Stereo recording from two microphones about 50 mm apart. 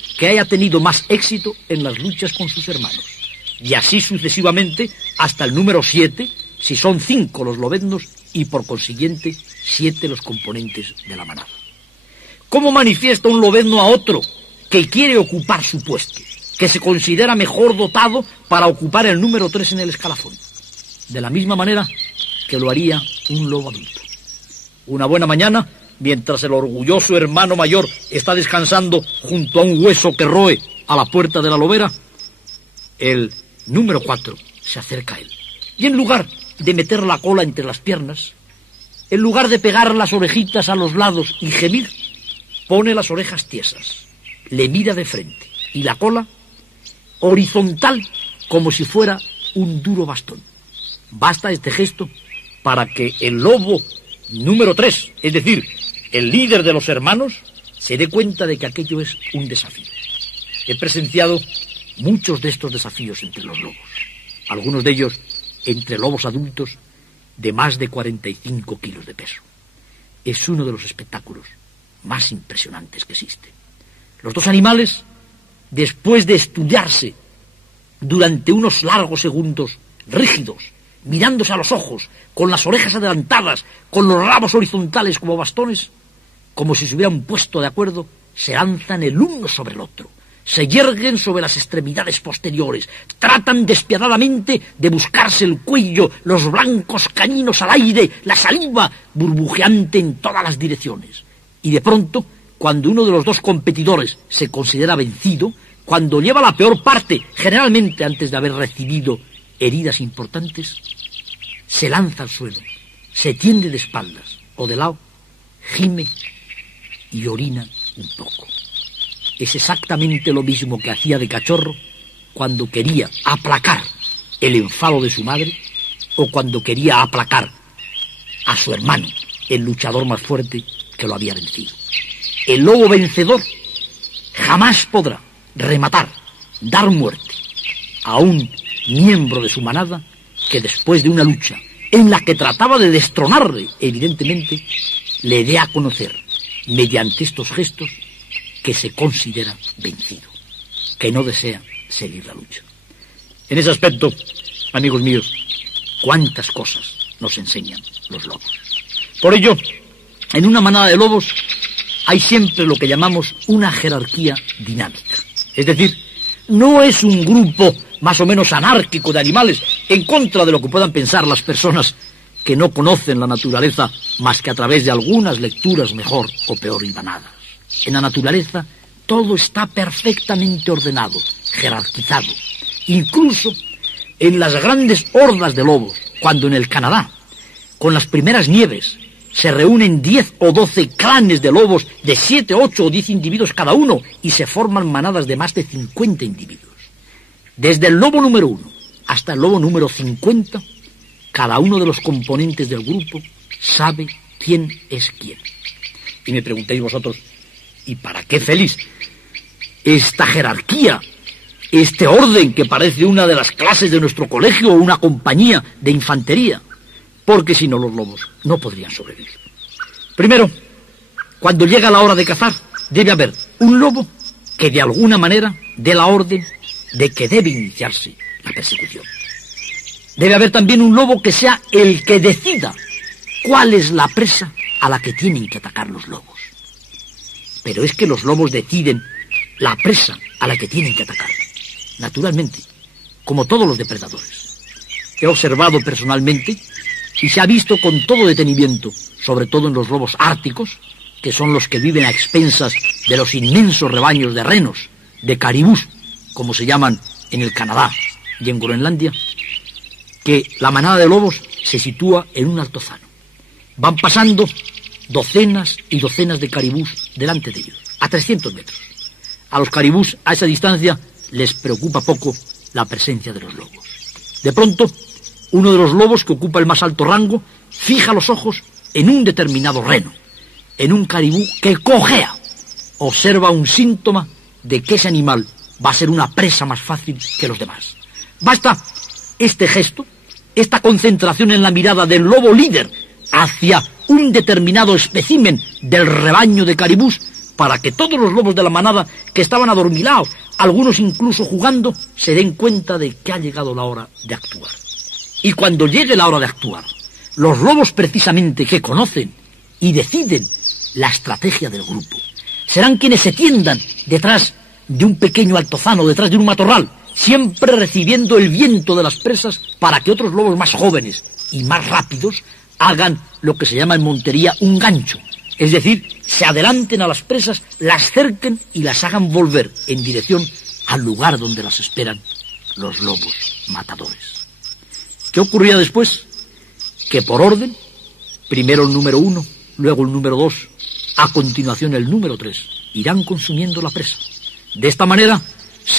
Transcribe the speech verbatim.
que haya tenido más éxito en las luchas con sus hermanos. Y así sucesivamente hasta el número siete, si son cinco los lobeznos y por consiguiente siete los componentes de la manada. ¿Cómo manifiesta un lobezno a otro que quiere ocupar su puesto, que se considera mejor dotado para ocupar el número tres en el escalafón? De la misma manera que lo haría un lobo adulto. Una buena mañana, mientras el orgulloso hermano mayor está descansando junto a un hueso que roe a la puerta de la lobera, el número cuatro se acerca a él. Y en lugar de meter la cola entre las piernas, en lugar de pegar las orejitas a los lados y gemir, pone las orejas tiesas, le mira de frente y la cola horizontal como si fuera un duro bastón. Basta este gesto para que el lobo número tres, es decir, el líder de los hermanos, se dé cuenta de que aquello es un desafío. He presenciado muchos de estos desafíos entre los lobos, algunos de ellos entre lobos adultos de más de cuarenta y cinco kilos de peso. Es uno de los espectáculos más impresionantes que existe. Los dos animales, después de estudiarse durante unos largos segundos rígidos, mirándose a los ojos, con las orejas adelantadas, con los rabos horizontales como bastones, como si se hubieran puesto de acuerdo, se lanzan el uno sobre el otro, se yerguen sobre las extremidades posteriores, tratan despiadadamente de buscarse el cuello, los blancos cañinos al aire, la saliva burbujeante en todas las direcciones. Y de pronto, cuando uno de los dos competidores se considera vencido, cuando lleva la peor parte, generalmente antes de haber recibido heridas importantes, se lanza al suelo, se tiende de espaldas o de lado, gime y orina un poco. Es exactamente lo mismo que hacía de cachorro cuando quería aplacar el enfado de su madre o cuando quería aplacar a su hermano, el luchador más fuerte que lo había vencido. El lobo vencedor jamás podrá rematar, dar muerte a un miembro de su manada que después de una lucha en la que trataba de destronarle, evidentemente, le dé a conocer mediante estos gestos que se considera vencido, que no desea seguir la lucha. En ese aspecto, amigos míos, cuántas cosas nos enseñan los lobos. Por ello, en una manada de lobos hay siempre lo que llamamos una jerarquía dinámica. Es decir, no es un grupo más o menos anárquico de animales, en contra de lo que puedan pensar las personas que no conocen la naturaleza más que a través de algunas lecturas mejor o peor hilvanadas. En la naturaleza todo está perfectamente ordenado, jerarquizado. Incluso en las grandes hordas de lobos, cuando en el Canadá Con las primeras nieves se reúnen diez o doce clanes de lobos de siete, ocho o diez individuos cada uno y se forman manadas de más de cincuenta individuos. Desde el lobo número uno hasta el lobo número cincuenta, cada uno de los componentes del grupo sabe quién es quién. Y me preguntéis vosotros, ¿y para qué, Félix? Esta jerarquía, este orden que parece una de las clases de nuestro colegio o una compañía de infantería, porque si no los lobos no podrían sobrevivir. Primero, cuando llega la hora de cazar, debe haber un lobo que de alguna manera dé la orden de que debe iniciarse la persecución. Debe haber también un lobo que sea el que decida cuál es la presa a la que tienen que atacar los lobos. Pero es que los lobos deciden la presa a la que tienen que atacar. Naturalmente, como todos los depredadores. He observado personalmente y se ha visto con todo detenimiento, sobre todo en los lobos árticos, que son los que viven a expensas de los inmensos rebaños de renos, de caribús, como se llaman en el Canadá y en Groenlandia, que la manada de lobos se sitúa en un altozano. Van pasando docenas y docenas de caribús delante de ellos, a trescientos metros. A los caribús, a esa distancia, les preocupa poco la presencia de los lobos. De pronto, uno de los lobos que ocupa el más alto rango fija los ojos en un determinado reno, en un caribú que cojea. Observa un síntoma de que ese animal va a ser una presa más fácil que los demás. Basta este gesto, esta concentración en la mirada del lobo líder hacia un determinado espécimen del rebaño de caribús para que todos los lobos de la manada que estaban adormilados, algunos incluso jugando, se den cuenta de que ha llegado la hora de actuar. Y cuando llegue la hora de actuar, los lobos precisamente que conocen y deciden la estrategia del grupo serán quienes se tiendan detrás de un pequeño altozano, detrás de un matorral, siempre recibiendo el viento de las presas para que otros lobos más jóvenes y más rápidos hagan lo que se llama en montería un gancho, es decir, se adelanten a las presas, las cerquen y las hagan volver en dirección al lugar donde las esperan los lobos matadores. ¿Qué ocurría después? Que por orden, primero el número uno, luego el número dos, a continuación el número tres, irán consumiendo la presa. De esta manera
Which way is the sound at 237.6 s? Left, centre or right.
Left.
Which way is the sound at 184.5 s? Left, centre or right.
Left.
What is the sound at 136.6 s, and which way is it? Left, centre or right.
Chicken, left.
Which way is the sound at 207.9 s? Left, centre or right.
Left.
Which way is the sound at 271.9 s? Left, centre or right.
Left.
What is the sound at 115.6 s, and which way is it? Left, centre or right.
A woman's voice, left.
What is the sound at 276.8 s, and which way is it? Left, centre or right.
Speech, left.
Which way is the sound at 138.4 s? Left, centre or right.
Left.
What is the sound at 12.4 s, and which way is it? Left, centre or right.
Speech, left.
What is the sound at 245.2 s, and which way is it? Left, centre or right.
Speech, left.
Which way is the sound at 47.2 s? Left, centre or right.
Left.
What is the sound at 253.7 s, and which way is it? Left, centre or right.
Speech, left.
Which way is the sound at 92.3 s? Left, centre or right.
Left.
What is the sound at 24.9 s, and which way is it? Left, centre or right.
A man's voice, left.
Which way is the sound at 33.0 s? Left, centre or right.
Left.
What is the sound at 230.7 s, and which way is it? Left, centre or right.
Speech, left.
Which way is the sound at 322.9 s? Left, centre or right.
Left.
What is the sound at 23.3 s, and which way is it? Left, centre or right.
A man's voice, left.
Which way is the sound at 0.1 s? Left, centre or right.
Left.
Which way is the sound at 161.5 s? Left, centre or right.
Left.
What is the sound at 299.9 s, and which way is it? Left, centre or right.
Speech, left.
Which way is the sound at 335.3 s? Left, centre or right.
Left.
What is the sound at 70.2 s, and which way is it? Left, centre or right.
Speech, left.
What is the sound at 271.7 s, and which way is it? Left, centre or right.
Speech, centre.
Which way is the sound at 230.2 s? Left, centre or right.
Left.